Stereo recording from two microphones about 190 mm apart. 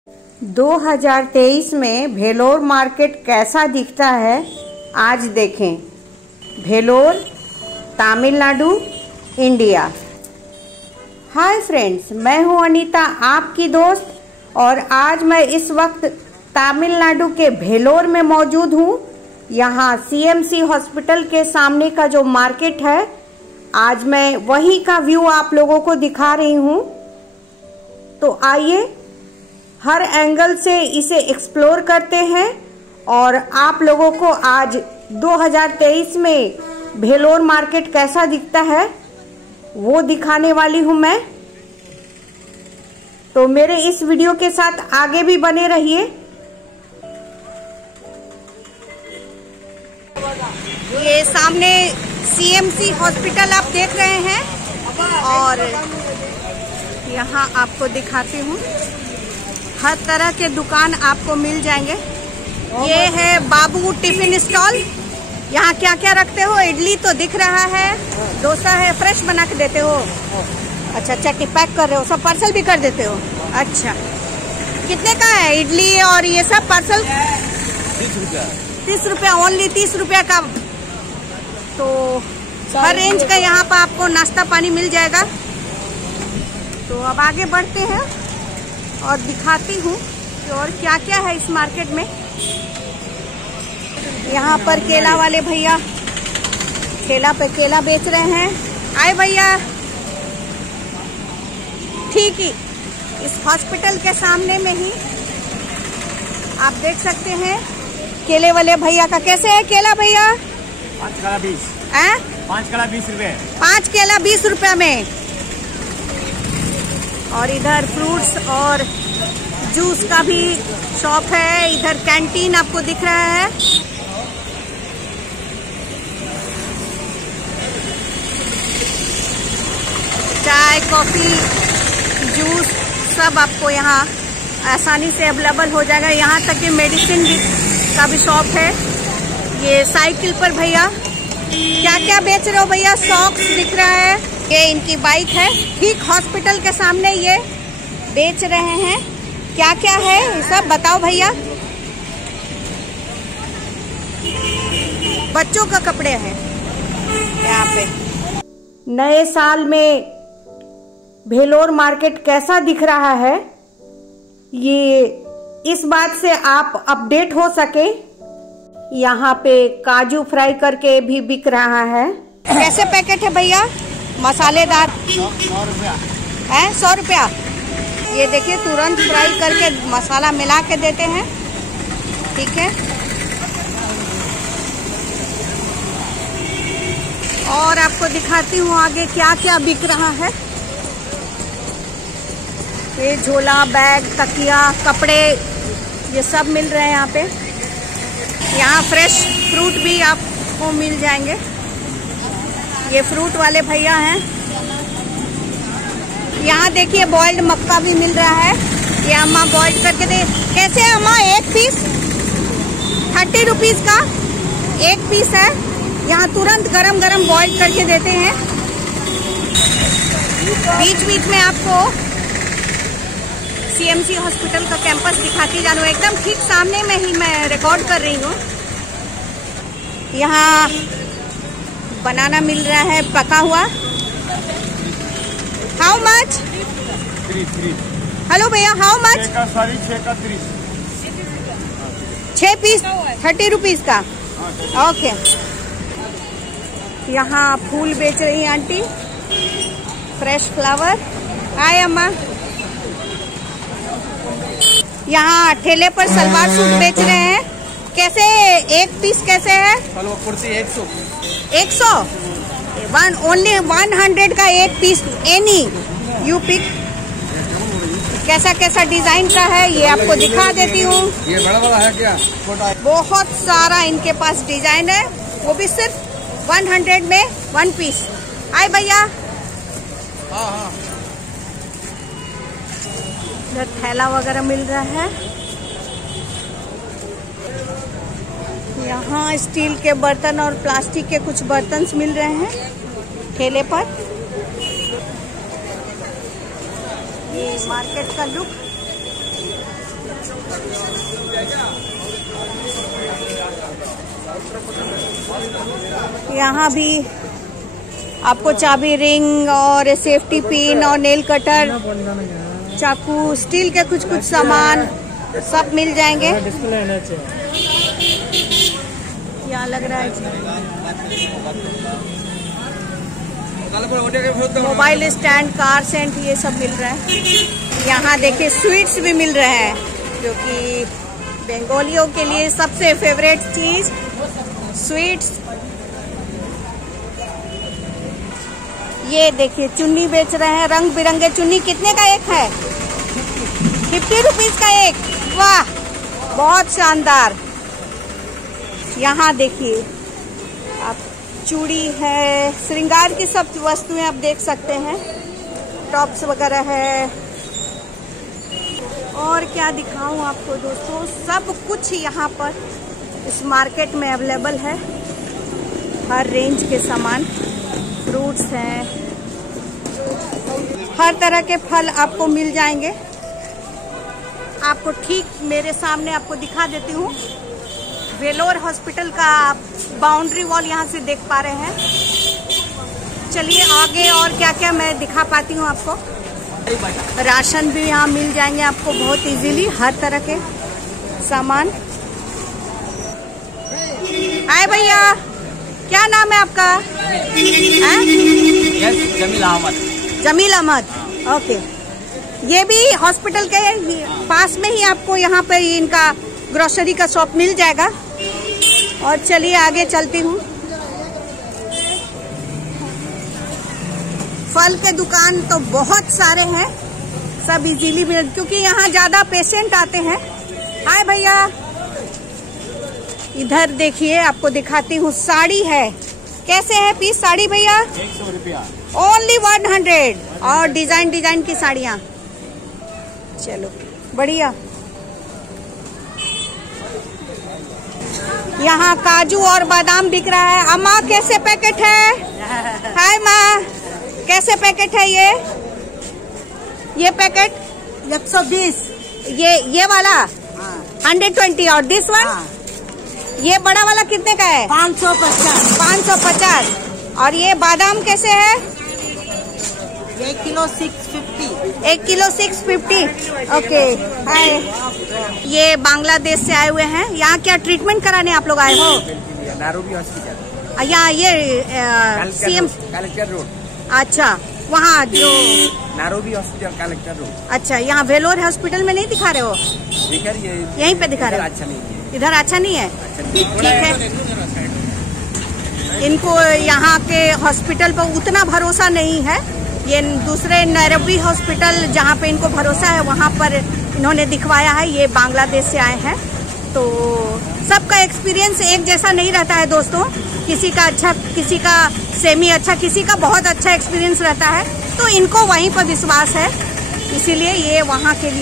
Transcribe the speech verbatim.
दो हज़ार तेईस में भेलोर मार्केट कैसा दिखता है आज देखें। Vellore, Tamil Nadu, India. Hi friends, मैं हूं अनीता, आपकी दोस्त, और आज मैं इस वक्त तमिलनाडु के भेलोर में मौजूद हूं। यहां सीएमसी हॉस्पिटल के सामने का जो मार्केट है, आज मैं वही का व्यू आप लोगों को दिखा रही हूं। तो आइए हर एंगल से इसे एक्सप्लोर करते हैं और आप लोगों को आज दो हज़ार तेईस में भेलोर मार्केट कैसा दिखता है वो दिखाने वाली हूं मैं। तो मेरे इस वीडियो के साथ आगे भी बने रहिए। ये सामने सीएमसी हॉस्पिटल आप देख रहे हैं और यहाँ आपको दिखाती हूँ, हर तरह के दुकान आपको मिल जाएंगे। ये है बाबू टिफिन स्टॉल। यहाँ क्या क्या रखते हो? इडली तो दिख रहा है, डोसा है, फ्रेश बना के देते हो? अच्छा, चटनी पैक कर रहे हो, सब पार्सल भी कर देते हो? अच्छा, कितने का है इडली और ये सब पार्सल? तीस रुपया। तीस रुपया, ओनली तीस रुपया का। तो हर रेंज का यहाँ पर आपको नाश्ता पानी मिल जाएगा। तो अब आगे बढ़ते हैं और दिखाती हूँ कि और क्या क्या है इस मार्केट में। यहाँ पर केला वाले भैया ठेला पे केला बेच रहे हैं। आए भैया, ठीक ही इस हॉस्पिटल के सामने में ही आप देख सकते हैं केले वाले भैया का। कैसे है केला भैया? पाँच केला बीस। पाँच केला बीस रुपए। पाँच केला बीस रुपए में। और इधर फ्रूट्स और जूस का भी शॉप है। इधर कैंटीन आपको दिख रहा है। चाय, कॉफी, जूस सब आपको यहाँ आसानी से अवेलेबल हो जाएगा। यहाँ तक कि मेडिसिन का भी शॉप है। ये साइकिल पर भैया क्या क्या बेच रहे हो भैया? सॉक्स दिख रहा है। ये इनकी बाइक है, ठीक हॉस्पिटल के सामने ये बेच रहे हैं। क्या क्या है सब बताओ भैया। बच्चों का कपड़े हैं यहाँ पे। नए साल में भेलोर मार्केट कैसा दिख रहा है, ये इस बात से आप अपडेट हो सके। यहाँ पे काजू फ्राई करके भी बिक रहा है। कैसे पैकेट है भैया? मसालेदार है, सौ रुपया। ये देखिए, तुरंत फ्राई करके मसाला मिला के देते हैं। ठीक है, और आपको दिखाती हूँ आगे क्या क्या बिक रहा है। ये झोला, बैग, तकिया, कपड़े, ये सब मिल रहे हैं यहाँ पे। यहाँ फ्रेश फ्रूट भी आपको मिल जाएंगे। ये फ्रूट वाले भैया हैं। यहाँ देखिए बॉइल्ड मक्का भी मिल रहा है। ये अम्मा बॉइल्ड करके दे। कैसे है अम्मा? एक पीस थर्टी रुपीज का एक पीस है। यहाँ तुरंत गरम गरम बॉइल्ड करके देते हैं। बीच बीच में आपको सीएमसी हॉस्पिटल का कैंपस दिखाती जानू। एकदम ठीक सामने में ही मैं रिकॉर्ड कर रही हूँ। यहाँ बनाना मिल रहा है पका हुआ। How much? हेलो भैया, हाउ मच? छह पीस थर्टी रुपीज का। ओके। यहाँ फूल बेच रही है आंटी, फ्रेश फ्लावर। आए अम्मा। यहाँ ठेले पर सलवार सूट बेच रहे हैं। कैसे एक पीस कैसे है? कुर्ती एक सौ एक सौ वन ओनली वन हंड्रेड का एक पीस एनी यू पिक। कैसा कैसा डिजाइन का है ये आपको दिखा देती हूँ। ये बड़ा वाला है क्या? बहुत सारा इनके पास डिजाइन है, वो भी सिर्फ वन हंड्रेड में वन पीस। आए भैया, हाँ हाँ इधर थैला वगैरह मिल रहा है। यहाँ स्टील के बर्तन और प्लास्टिक के कुछ बर्तन मिल रहे हैं ठेले पर। ये मार्केट का लुक। यहाँ भी आपको चाबी रिंग और सेफ्टी पिन और नेल कटर, चाकू, स्टील के कुछ कुछ सामान सब मिल जाएंगे। यहाँ लग रहा है मोबाइल स्टैंड, कार सेंट, ये सब मिल रहा है। यहाँ देखिए स्वीट्स भी मिल रहे हैं, जो कि बंगालियों के लिए सबसे फेवरेट चीज स्वीट्स। ये देखिए चुन्नी बेच रहे हैं, रंग बिरंगे चुन्नी। कितने का एक है? फिफ्टी रुपीज का एक। वाह, बहुत शानदार। यहाँ देखिए आप चूड़ी है, श्रृंगार की सब वस्तुएं आप देख सकते हैं। टॉप्स वगैरह है, और क्या दिखाऊं आपको दोस्तों, सब कुछ यहाँ पर इस मार्केट में अवेलेबल है। हर रेंज के सामान, फ्रूट्स हैं, हर तरह के फल आपको मिल जाएंगे। आपको ठीक मेरे सामने आपको दिखा देती हूँ, वेलोर हॉस्पिटल का बाउंड्री वॉल यहाँ से देख पा रहे हैं। चलिए आगे और क्या क्या मैं दिखा पाती हूँ आपको। राशन भी यहाँ मिल जाएंगे आपको बहुत इजीली, हर तरह के सामान। आए भैया, क्या नाम है आपका? यस, जमील अहमद। जमील अहमद, ओके। ये भी हॉस्पिटल के पास में ही आपको यहाँ पे इनका ग्रोसरी का शॉप मिल जाएगा। और चलिए आगे चलती हूँ। फल के दुकान तो बहुत सारे हैं, सब इजीली मिल, क्योंकि यहाँ ज्यादा पेशेंट आते हैं। हाय भैया, इधर देखिए आपको दिखाती हूँ, साड़ी है। कैसे है पीस साड़ी भैया? एक सौ रुपया ओनली वन हंड्रेड। और डिजाइन डिजाइन की साड़ियाँ, चलो बढ़िया। यहाँ काजू और बादाम बिक रहा है। अम्मा कैसे पैकेट है? हाय माँ, कैसे पैकेट है ये? ये पैकेट एक सौ बीस। ये ये वाला हंड्रेड ट्वेंटी। और दिस वन, ये बड़ा वाला कितने का है? पाँच सौ पचास। पाँच सौ पचास। और ये बादाम कैसे है? एक किलो सिक्स फिफ्टी। एक किलो सिक्स फिफ्टी। ओके। हाय, ये बांग्लादेश से आए हुए हैं। यहाँ क्या ट्रीटमेंट कराने आप लोग आए हो? नारोबी हॉस्पिटल। यहाँ ये सीएम कलेक्टर रोड। अच्छा, वहाँ जो नारोबी हॉस्पिटल कलेक्टर रोड। अच्छा, यहाँ वेलोर हॉस्पिटल में नहीं दिखा रहे हो? यहीं पे दिखा रहे हो? अच्छा नहीं है इधर, अच्छा नहीं है, ठीक है। इनको यहाँ के हॉस्पिटल पर उतना भरोसा नहीं है। ये दूसरे नारोबी हॉस्पिटल जहाँ पे इनको भरोसा है वहाँ पर इन्होंने दिखवाया है। ये बांग्लादेश से आए हैं, तो सबका एक्सपीरियंस एक जैसा नहीं रहता है दोस्तों। किसी का अच्छा, किसी का सेमी अच्छा, किसी का बहुत अच्छा एक्सपीरियंस रहता है। तो इनको वहीं पर विश्वास है, इसीलिए ये वहाँ के लिए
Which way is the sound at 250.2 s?
10° left (ahead or behind).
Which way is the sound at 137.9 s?
10° right (ahead or behind).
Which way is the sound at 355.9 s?
15° left (ahead or behind).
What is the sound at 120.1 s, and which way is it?
Speech, 10° left (ahead or behind).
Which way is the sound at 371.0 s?
5° left (ahead or behind).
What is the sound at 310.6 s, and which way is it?
A woman's voice, 5° left (ahead or behind).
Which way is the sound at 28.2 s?
10° left (ahead or behind).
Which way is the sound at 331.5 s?
5° right (ahead or behind).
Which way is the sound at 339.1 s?
5° left (ahead or behind).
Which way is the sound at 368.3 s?
5° left (ahead or behind).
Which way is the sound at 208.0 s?
15° left (ahead or behind).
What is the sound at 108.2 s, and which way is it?
Speech, 10° left (ahead or behind).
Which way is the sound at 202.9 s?
10° right (ahead or behind).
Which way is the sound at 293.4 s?
Centre (ahead or behind).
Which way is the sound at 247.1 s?
10° left (ahead or behind).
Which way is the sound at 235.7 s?
5° right (ahead or behind).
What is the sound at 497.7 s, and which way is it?
Speech, 5° right (ahead or behind).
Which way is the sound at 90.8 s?
5° left (ahead or behind).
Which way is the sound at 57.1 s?
10° right (ahead or behind).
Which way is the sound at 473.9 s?
5° right (ahead or behind).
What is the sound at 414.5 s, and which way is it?
A woman's voice, 20° right (ahead or behind).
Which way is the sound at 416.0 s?
15° right (ahead or behind).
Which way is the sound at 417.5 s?
10° right (ahead or behind).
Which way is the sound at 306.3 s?
10° right (ahead or behind).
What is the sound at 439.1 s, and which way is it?
Speech, 5° left (ahead or behind).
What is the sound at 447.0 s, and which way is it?
A woman's voice, 5° left (ahead or behind).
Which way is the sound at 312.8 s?
10° left (ahead or behind).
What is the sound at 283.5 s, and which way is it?
Speech, 5° left (ahead or behind).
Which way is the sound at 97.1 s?
15° left (ahead or behind).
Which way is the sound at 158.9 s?
10° left (ahead or behind).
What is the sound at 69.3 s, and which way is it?
Speech, 10° right (ahead or behind).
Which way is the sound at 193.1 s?
10° left (ahead or behind).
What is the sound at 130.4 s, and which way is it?
Vehicle, centre (ahead or behind).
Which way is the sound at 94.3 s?
15° left (ahead or behind).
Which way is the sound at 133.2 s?
Centre (ahead or behind).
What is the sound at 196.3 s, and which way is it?
Speech, 10° right (ahead or behind).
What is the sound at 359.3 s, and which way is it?
Speech, 10° right (ahead or behind).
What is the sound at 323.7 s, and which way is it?
Speech, 55° right (ahead or behind).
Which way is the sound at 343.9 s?
5° left (ahead or behind).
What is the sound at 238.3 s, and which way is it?
Speech, 5° right (ahead or behind).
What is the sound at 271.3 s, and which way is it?
Speech, 55° right (ahead or behind).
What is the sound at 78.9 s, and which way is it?
Speech, 10° right (ahead or behind).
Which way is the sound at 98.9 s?
5° left (ahead or behind).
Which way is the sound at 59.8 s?
Centre (ahead or behind).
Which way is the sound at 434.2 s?
10° left (ahead or behind).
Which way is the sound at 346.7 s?
10° left (ahead or behind).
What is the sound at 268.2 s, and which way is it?
Speech, centre (ahead or behind).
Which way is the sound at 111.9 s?
Centre (ahead or behind).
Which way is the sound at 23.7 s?
10° left (ahead or behind).